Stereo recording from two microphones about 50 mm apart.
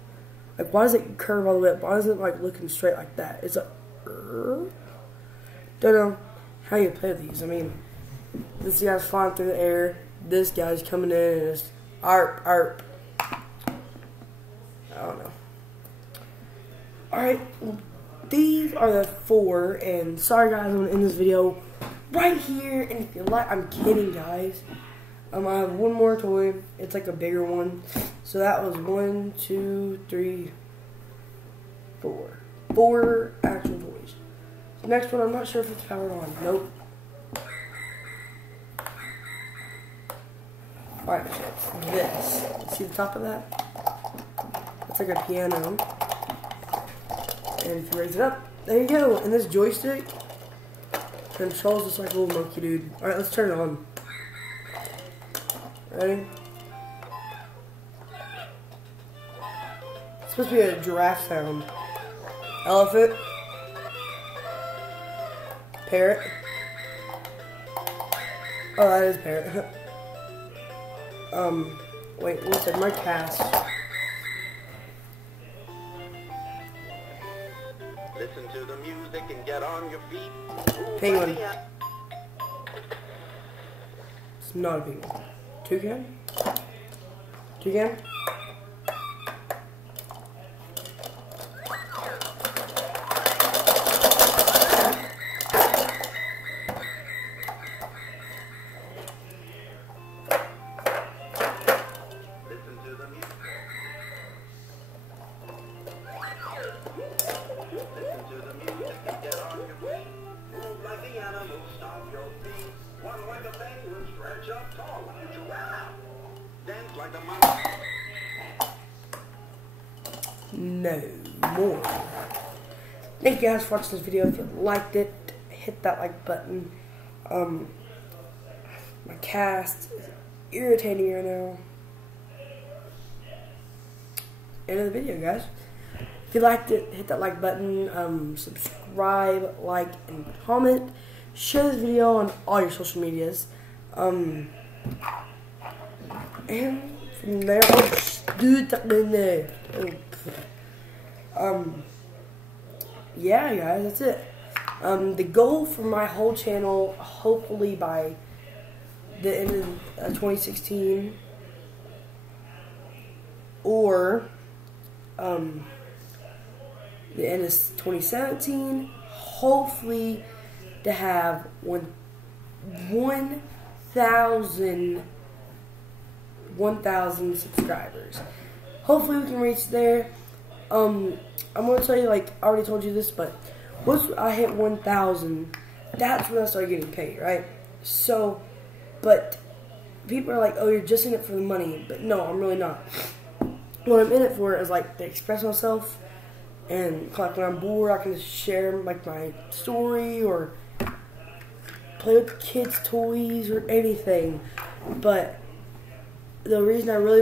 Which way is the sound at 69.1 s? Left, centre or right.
Centre.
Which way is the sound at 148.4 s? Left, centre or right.
Centre.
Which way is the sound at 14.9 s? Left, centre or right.
Centre.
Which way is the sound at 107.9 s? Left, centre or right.
Centre.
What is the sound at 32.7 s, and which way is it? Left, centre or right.
Speech, centre.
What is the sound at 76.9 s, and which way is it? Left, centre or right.
Music, centre.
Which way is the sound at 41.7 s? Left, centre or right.
Right.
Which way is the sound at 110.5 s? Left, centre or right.
Centre.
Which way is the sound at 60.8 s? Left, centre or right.
Centre.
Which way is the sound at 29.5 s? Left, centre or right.
Left.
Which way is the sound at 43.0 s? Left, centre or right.
Centre.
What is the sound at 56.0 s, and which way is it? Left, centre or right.
Speech, centre.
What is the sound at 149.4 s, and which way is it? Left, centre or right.
Speech, left.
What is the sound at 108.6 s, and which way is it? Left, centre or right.
Music, centre.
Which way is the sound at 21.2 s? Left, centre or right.
Centre.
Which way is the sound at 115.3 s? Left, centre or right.
Centre.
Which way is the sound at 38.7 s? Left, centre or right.
Right.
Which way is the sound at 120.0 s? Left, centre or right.
Centre.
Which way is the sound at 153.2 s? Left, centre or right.
Centre.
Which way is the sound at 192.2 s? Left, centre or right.
Centre.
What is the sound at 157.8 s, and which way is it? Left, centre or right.
Speech, left.